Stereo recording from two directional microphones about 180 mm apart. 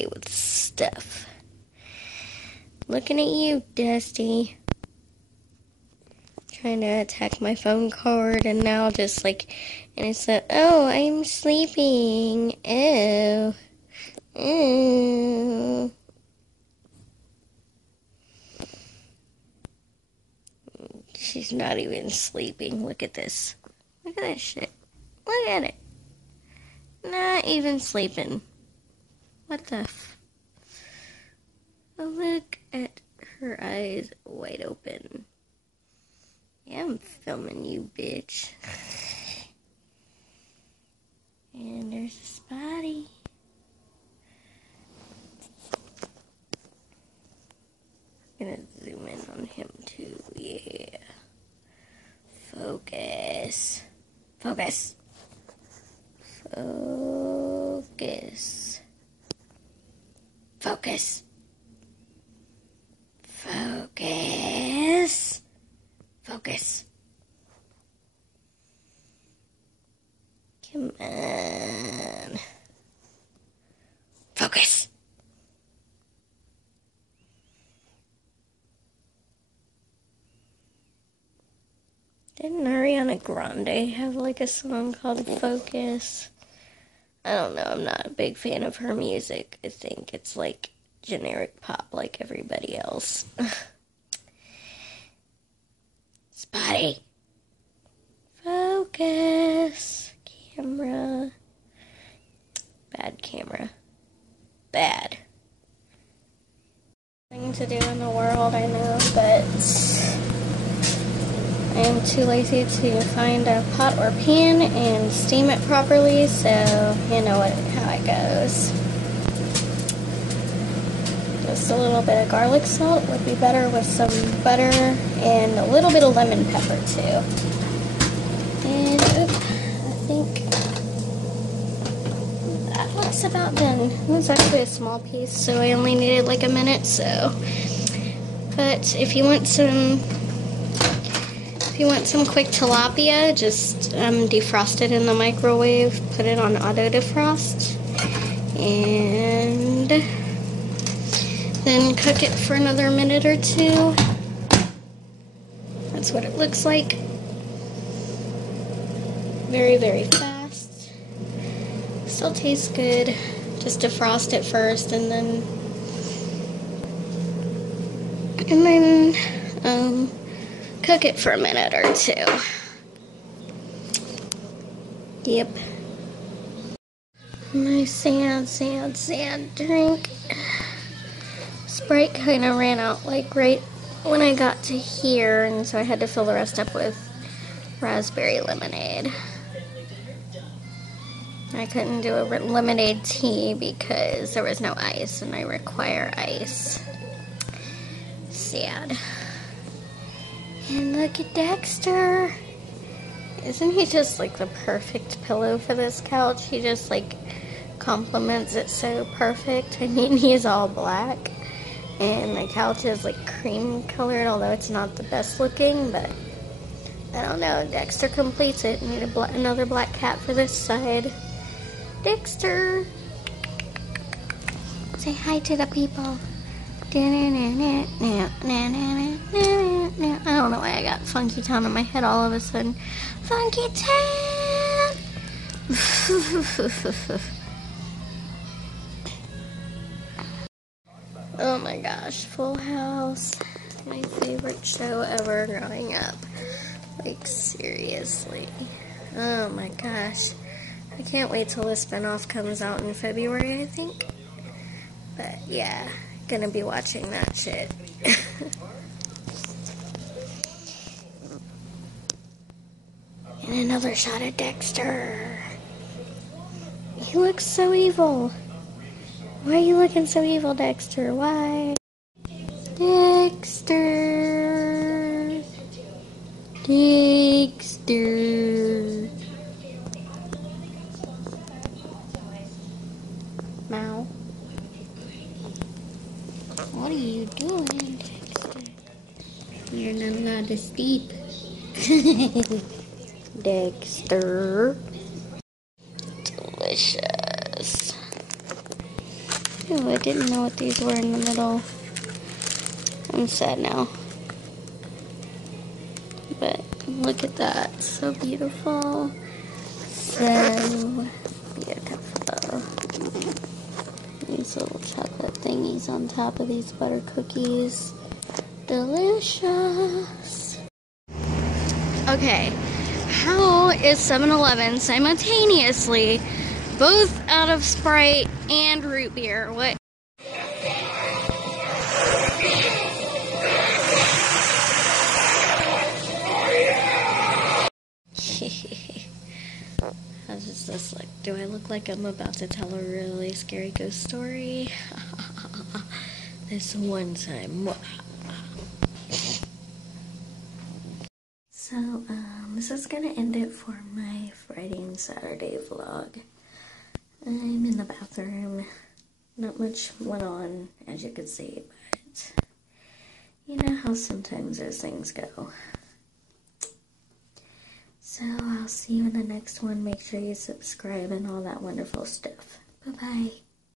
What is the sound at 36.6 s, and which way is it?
Speech, 10° left (ahead or behind).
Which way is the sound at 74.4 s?
5° left (ahead or behind).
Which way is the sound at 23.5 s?
10° left (ahead or behind).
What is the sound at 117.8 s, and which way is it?
A woman's voice, 10° left (ahead or behind).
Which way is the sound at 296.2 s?
Centre (ahead or behind).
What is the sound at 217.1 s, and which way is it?
Music, 10° left (ahead or behind).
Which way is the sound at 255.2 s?
15° left (ahead or behind).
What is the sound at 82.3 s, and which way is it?
A woman's voice, 10° left (ahead or behind).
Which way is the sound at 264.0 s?
10° left (ahead or behind).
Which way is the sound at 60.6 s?
10° left (ahead or behind).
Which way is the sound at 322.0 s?
10° left (ahead or behind).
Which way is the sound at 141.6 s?
15° left (ahead or behind).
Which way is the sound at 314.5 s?
25° left (ahead or behind).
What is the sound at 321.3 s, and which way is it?
Vehicle, 45° left (ahead or behind).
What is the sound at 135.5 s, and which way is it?
Speech, 15° left (ahead or behind).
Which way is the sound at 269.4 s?
10° left (ahead or behind).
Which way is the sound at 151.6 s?
20° left (ahead or behind).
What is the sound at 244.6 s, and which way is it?
Speech, 15° left (ahead or behind).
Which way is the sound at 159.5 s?
25° left (ahead or behind).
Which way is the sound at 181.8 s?
5° left (ahead or behind).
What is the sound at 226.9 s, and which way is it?
Music, 15° left (ahead or behind).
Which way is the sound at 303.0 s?
10° left (ahead or behind).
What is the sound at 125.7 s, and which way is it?
Speech, 10° left (ahead or behind).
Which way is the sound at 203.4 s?
10° left (ahead or behind).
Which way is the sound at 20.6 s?
15° left (ahead or behind).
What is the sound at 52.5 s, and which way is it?
Speech, 5° left (ahead or behind).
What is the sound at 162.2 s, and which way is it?
Speech, 20° left (ahead or behind).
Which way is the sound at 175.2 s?
10° left (ahead or behind).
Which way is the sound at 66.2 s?
10° left (ahead or behind).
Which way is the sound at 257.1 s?
15° left (ahead or behind).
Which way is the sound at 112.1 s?
10° left (ahead or behind).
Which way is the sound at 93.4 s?
5° left (ahead or behind).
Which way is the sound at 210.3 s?
10° left (ahead or behind).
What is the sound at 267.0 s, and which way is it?
A woman's voice, 10° left (ahead or behind).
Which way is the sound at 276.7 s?
25° left (ahead or behind).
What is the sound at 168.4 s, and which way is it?
Speech, 10° left (ahead or behind).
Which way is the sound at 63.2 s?
5° right (ahead or behind).